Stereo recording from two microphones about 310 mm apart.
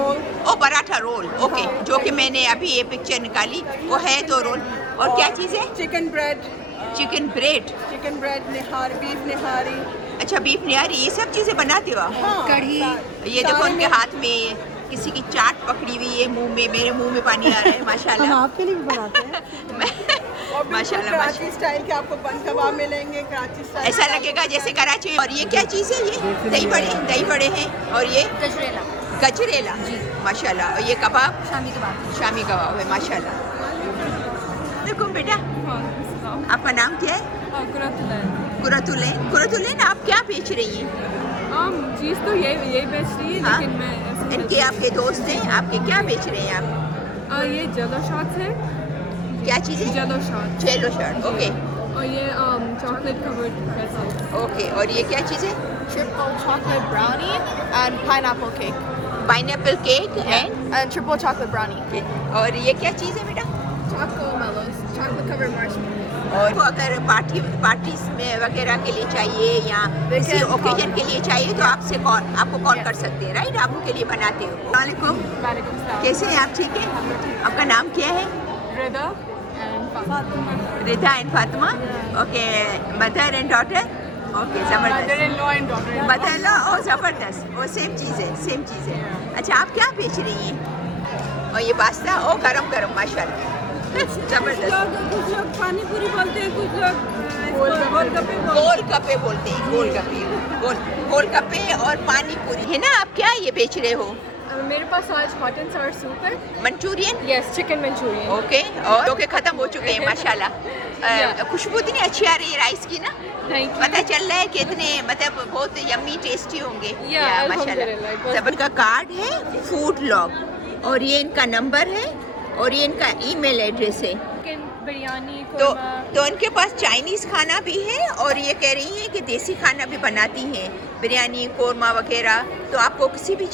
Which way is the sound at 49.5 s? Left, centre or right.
Centre.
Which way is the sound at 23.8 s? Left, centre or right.
Centre.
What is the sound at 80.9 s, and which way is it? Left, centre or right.
Speech, centre.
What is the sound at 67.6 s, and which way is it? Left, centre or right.
Speech, centre.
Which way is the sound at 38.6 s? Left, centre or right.
Centre.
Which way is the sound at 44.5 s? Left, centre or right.
Centre.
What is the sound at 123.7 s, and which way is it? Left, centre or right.
A woman's voice, left.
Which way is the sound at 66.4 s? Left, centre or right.
Centre.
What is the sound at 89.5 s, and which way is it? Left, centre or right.
A woman's voice, centre.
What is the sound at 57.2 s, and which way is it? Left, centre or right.
A woman's voice, centre.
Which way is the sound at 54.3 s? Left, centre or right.
Centre.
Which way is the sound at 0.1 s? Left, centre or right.
Centre.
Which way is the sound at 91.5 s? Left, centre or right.
Centre.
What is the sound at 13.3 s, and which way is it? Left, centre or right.
Speech, centre.